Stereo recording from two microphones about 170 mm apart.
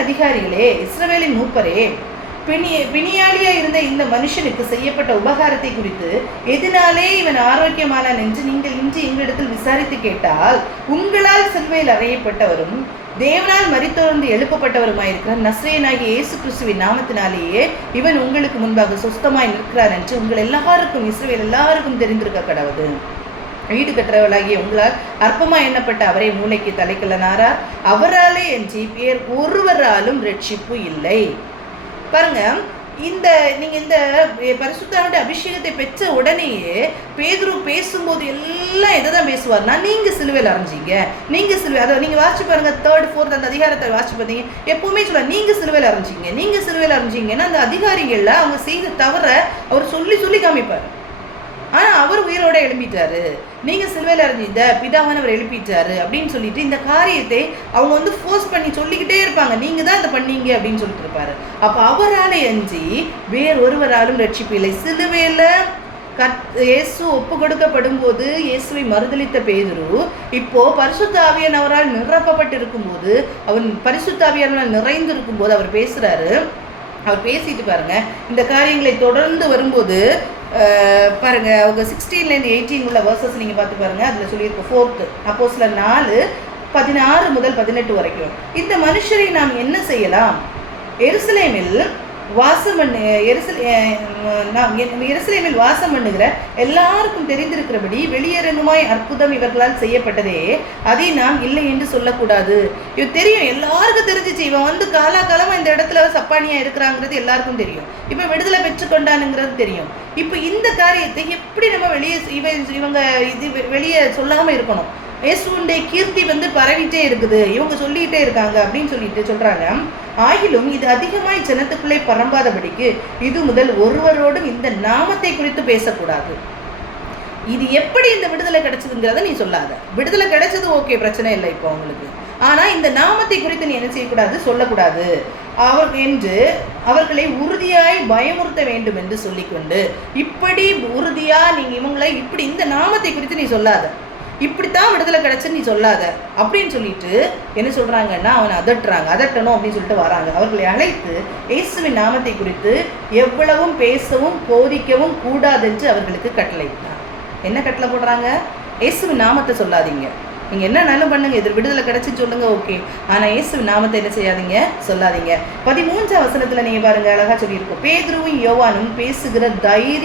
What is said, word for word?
அதிகாரிகளே, இஸ்ரவேலின் மூப்பரே, பிணி பிணியாளியா இருந்த இந்த மனுஷனுக்கு செய்யப்பட்ட உபகாரத்தை குறித்து எதனாலே இவன் ஆரோக்கியமானான் என்று நீங்கள் இன்று எங்களிடத்தில் விசாரித்து கேட்டால், உங்களால் சிலுவையில் அறையப்பட்டவரும் தேவனால் மரித்தோர்ந்து எழுப்பப்பட்டவருமாயிருக்கிற நசரேயனாகிய இயேசு கிறிஸ்துவின் நாமத்தினாலேயே இவன் உங்களுக்கு முன்பாக சொஸ்தமாய் நிற்கிறான் என்று உங்கள் எல்லாருக்கும், இஸ்ரவேல் எல்லாருக்கும் தெரிந்திருக்க கடவுது. வீடு கட்டுறவளாகிய உங்களால் அற்பமா எண்ணப்பட்ட அவரை மூளைக்கு தலைக்கலனாரா? அவராலே என்று பேர் ஒருவராலும் ரட்சிப்பு இல்லை. பாருங்க, இந்த நீங்க இந்த பரிசுத்தாவினுடைய அபிஷேகத்தை பெற்ற உடனேயே பேதுரு பேசும்போது எல்லாம் எதை தான் பேசுவார்னா, நீங்க சிலுவையில் அரைஞ்சிங்க, நீங்க சிலுவை, அதை நீங்க வாசிச்சு பாருங்க, தேர்ட் ஃபோர்த் அந்த அதிகாரத்தை வாசிச்சு பார்த்தீங்க, எப்பவுமே சொல்லுவாங்க நீங்க சிலுவையில் அரைஞ்சிங்க, நீங்க சிலுவையில் அரைஞ்சிங்கன்னா அந்த அதிகாரிகள்ல அவங்க செய்த தவிர அவர் சொல்லி சொல்லி காமிப்பார். ஆனா அவர் உயிரோட எழுப்பிட்டாரு, நீங்க சிலுவையில் அரைஞ்சிந்த பிதாவானவர் எழுப்பிட்டாரு அப்படின்னு சொல்லிட்டு இந்த காரியத்தை அவங்க வந்து ஃபோர்ஸ் பண்ணி சொல்லிக்கிட்டே இருப்பாங்க, நீங்க தான் இதை பண்ணீங்க அப்படின்னு சொல்லிட்டு இருப்பாரு. அப்ப அவரால் அஞ்சி வேற ஒருவராலும் ரட்சிப்பு இல்லை. சிலுவையில கத் இயேசு ஒப்பு கொடுக்கப்படும் போது இயேசுவை மறுதலித்த பேதுரு இப்போ பரிசுத்த ஆவியானவரால் நிரப்பப்பட்டு இருக்கும் போது, அவன் பரிசுத்த ஆவியானவரால் நிறைந்து இருக்கும் போது அவர் பேசுறாரு. அவர் பேசிட்டு பாருங்க, இந்த காரியங்களை தொடர்ந்து வரும்போது பாருங்க, அவங்க சிக்ஸ்டீன்லேருந்து எயிட்டீன் உள்ள வேர்சஸ் நீங்கள் பார்த்து பாருங்க. அதில் சொல்லியிருக்கோம் ஃபோர்த்து அப்போஸ்தலர் நாலு பதினாறு முதல் பதினெட்டு வரைக்கும். இந்த மனுஷரை நாம் என்ன செய்யலாம்? எருசலேமில் வாசம் பண்ணு எருசலே நாம் எருசலேமில் வாசம் பண்ணுகிற எல்லாருக்கும் தெரிந்திருக்கிறபடி வெளியரங்குமாய் அற்புதம் இவர்களால் செய்யப்பட்டதே, அதை நாம் இல்லை என்று சொல்லக்கூடாது. இது தெரியும், எல்லாருக்கும் தெரிஞ்சிச்சு, இவன் வந்து காலாகாலமாக இந்த இடத்துல சப்பானியாக இருக்கிறாங்கிறது எல்லாருக்கும் தெரியும், இப்போ விடுதலை பெற்றுக்கொண்டானுங்கிறது தெரியும். இப்போ இந்த காரியத்தை எப்படி நம்ம வெளியே இவன் இவங்க இது வெளியே சொல்லாமல் இருக்கணும்? இயேசுவுடைய கீர்த்தி வந்து பரவிட்டே இருக்குது, இவங்க சொல்லிகிட்டே இருக்காங்க அப்படின்னு சொல்லிட்டு சொல்கிறாங்க. ஆகிலும் இது அதிகமாய் ஜனத்துக்குள்ளே பரம்பாதபடிக்கு இது முதல் ஒருவரோடும் இந்த நாமத்தை குறித்து பேசக்கூடாது. இது எப்படி இந்த விடுதலை கிடைச்சதுங்கிறத நீ சொல்லாத. விடுதலை கிடைச்சது ஓகே, பிரச்சனை இல்லை இப்போ அவங்களுக்கு, ஆனால் இந்த நாமத்தை குறித்து நீ என்ன செய்யக்கூடாது, சொல்லக்கூடாது அவர் என்று அவர்களை உறுதியாய் பயமுறுத்த வேண்டும் என்று சொல்லிக்கொண்டு, இப்படி உறுதியாக நீங்கள் இவங்களை இப்படி இந்த நாமத்தை குறித்து நீ சொல்லாத, இப்படித்தான் விடுதலை கிடைச்சுன்னு நீ சொல்லாத அப்படின்னு சொல்லிட்டு என்ன சொல்கிறாங்கன்னா அவனை அதட்டுறாங்க. அதட்டணும் அப்படின்னு சொல்லிட்டு வராங்க. அவர்களை அழைத்து இயேசுவின் நாமத்தை குறித்து எவ்வளவும் பேசவும் போதிக்கவும் கூடாதென்று அவர்களுக்கு கட்டளையிட்டார். என்ன கட்டளை போடுறாங்க? இயேசுவின் நாமத்தை சொல்லாதீங்க, நீங்கள் என்னன்னாலும் பண்ணுங்க, இது விடுதலை கிடைச்சி சொல்லுங்க ஓகே, ஆனால் இயேசுவின் நாமத்தை என்ன செய்யாதீங்க, சொல்லாதீங்க. பதிமூன்றாம் வசனத்தில் நீங்கள் பாருங்கள், அழகாக சொல்லியிருக்கோம், பேதுருவும் யோவானும் பேசுகிற தைரியம்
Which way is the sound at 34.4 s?
65° right (ahead or behind).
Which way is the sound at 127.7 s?
60° right (ahead or behind).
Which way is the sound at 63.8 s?
60° right (ahead or behind).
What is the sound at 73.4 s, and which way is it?
A woman's voice, 60° right (ahead or behind).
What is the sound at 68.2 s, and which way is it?
A woman's voice, 55° right (ahead or behind).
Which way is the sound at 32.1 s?
60° right (ahead or behind).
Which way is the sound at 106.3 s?
60° right (ahead or behind).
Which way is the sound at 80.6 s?
70° right (ahead or behind).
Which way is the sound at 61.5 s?
60° right (ahead or behind).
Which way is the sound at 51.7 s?
60° right (ahead or behind).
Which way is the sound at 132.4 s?
60° right (ahead or behind).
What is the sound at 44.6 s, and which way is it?
A woman's voice, 60° right (ahead or behind).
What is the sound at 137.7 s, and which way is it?
A woman's voice, 60° right (ahead or behind).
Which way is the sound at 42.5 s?
60° right (ahead or behind).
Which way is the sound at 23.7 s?
60° right (ahead or behind).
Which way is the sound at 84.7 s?
60° right (ahead or behind).